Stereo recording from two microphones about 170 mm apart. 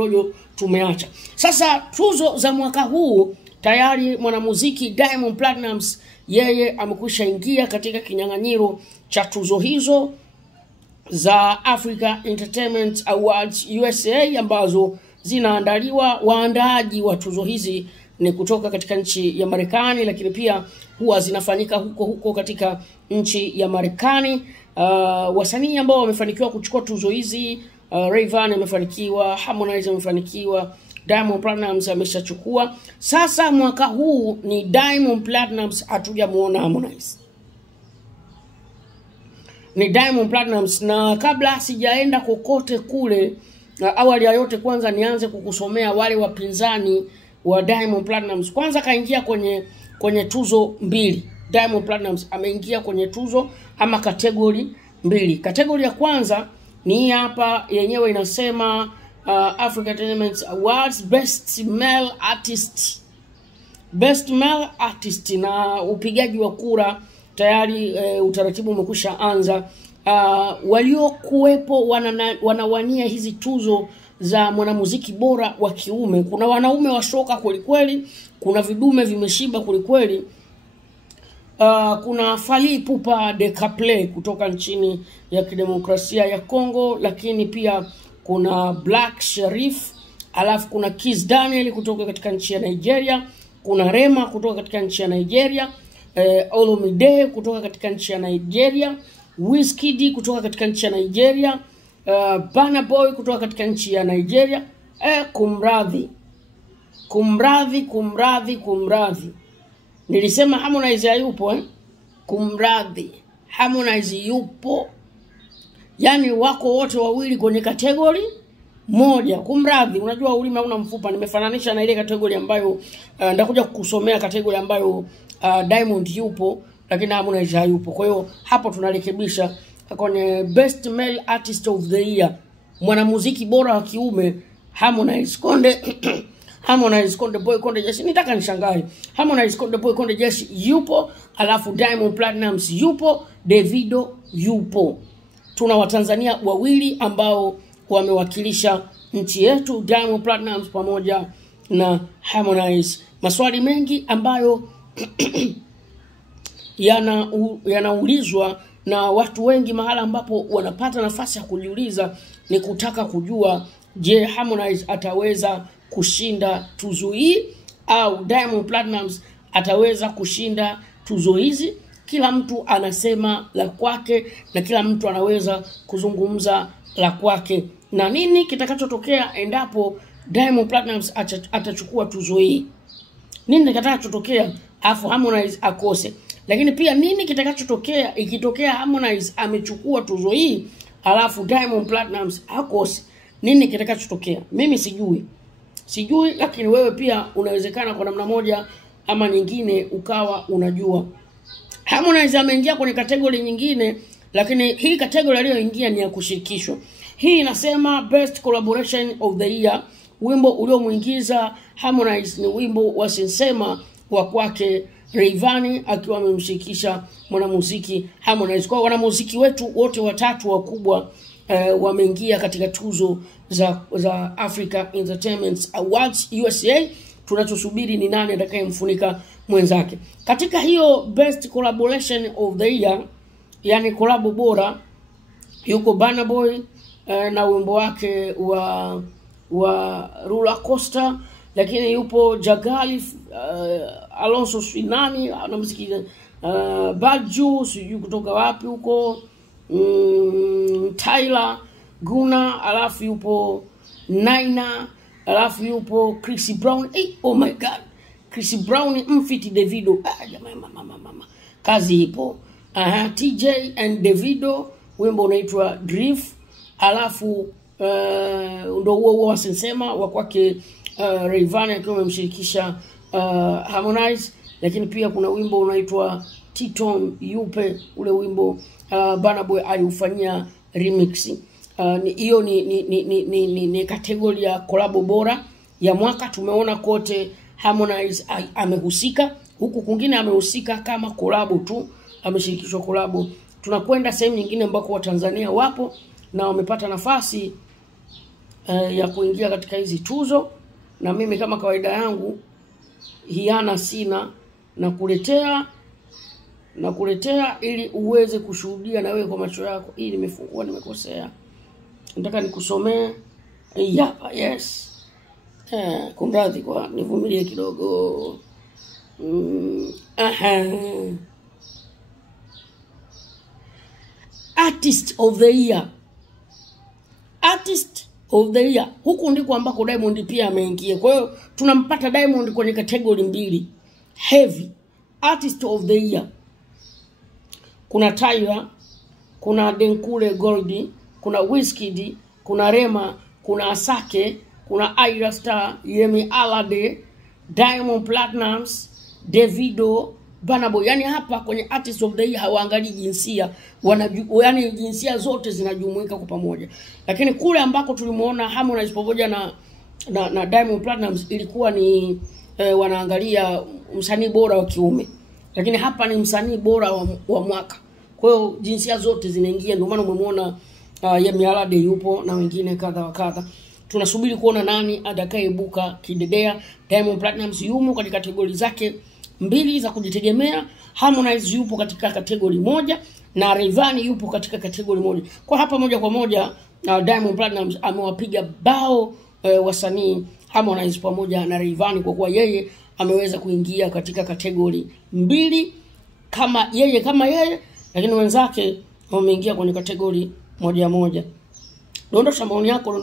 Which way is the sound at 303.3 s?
10° right (ahead or behind).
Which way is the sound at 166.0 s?
5° right (ahead or behind).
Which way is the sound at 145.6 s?
Centre (ahead or behind).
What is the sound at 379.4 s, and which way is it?
Speech, centre (ahead or behind).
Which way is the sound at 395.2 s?
5° right (ahead or behind).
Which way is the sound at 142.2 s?
10° right (ahead or behind).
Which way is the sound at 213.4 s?
5° right (ahead or behind).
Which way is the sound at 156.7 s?
Centre (ahead or behind).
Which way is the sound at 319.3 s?
10° right (ahead or behind).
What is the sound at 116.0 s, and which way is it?
Speech, 5° right (ahead or behind).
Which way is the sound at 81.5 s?
10° right (ahead or behind).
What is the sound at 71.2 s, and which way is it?
Speech, 10° right (ahead or behind).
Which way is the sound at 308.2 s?
15° right (ahead or behind).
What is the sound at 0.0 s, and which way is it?
Speech, 10° right (ahead or behind).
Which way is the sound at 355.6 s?
Centre (ahead or behind).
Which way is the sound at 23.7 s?
5° right (ahead or behind).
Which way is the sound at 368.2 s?
15° right (ahead or behind).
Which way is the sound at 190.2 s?
5° right (ahead or behind).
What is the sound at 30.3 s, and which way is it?
A man's voice, 10° right (ahead or behind).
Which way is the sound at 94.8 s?
10° right (ahead or behind).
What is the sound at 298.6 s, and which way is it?
Speech, 10° right (ahead or behind).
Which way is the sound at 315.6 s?
Centre (ahead or behind).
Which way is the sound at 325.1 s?
10° right (ahead or behind).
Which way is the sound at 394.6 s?
40° right (ahead or behind).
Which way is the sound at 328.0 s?
Centre (ahead or behind).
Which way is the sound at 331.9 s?
10° right (ahead or behind).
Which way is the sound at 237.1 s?
10° right (ahead or behind).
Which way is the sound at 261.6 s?
10° right (ahead or behind).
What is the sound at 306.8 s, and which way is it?
Speech, 10° right (ahead or behind).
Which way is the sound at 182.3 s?
5° right (ahead or behind).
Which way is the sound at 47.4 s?
5° right (ahead or behind).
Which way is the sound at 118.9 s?
5° right (ahead or behind).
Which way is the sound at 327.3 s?
Centre (ahead or behind).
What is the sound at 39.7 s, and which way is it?
A man's voice, 5° right (ahead or behind).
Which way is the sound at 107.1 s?
15° right (ahead or behind).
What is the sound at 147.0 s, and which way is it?
Speech, centre (ahead or behind).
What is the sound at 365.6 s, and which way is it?
Speech, 10° right (ahead or behind).